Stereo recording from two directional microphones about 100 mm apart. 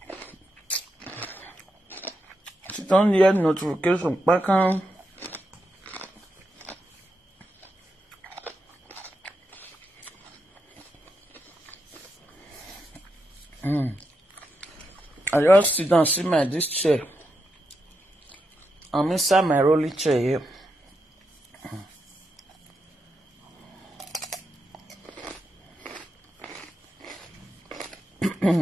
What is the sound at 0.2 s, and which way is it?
Biting, 15° left (ahead or behind).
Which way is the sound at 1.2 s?
20° left (ahead or behind).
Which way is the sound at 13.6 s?
20° left (ahead or behind).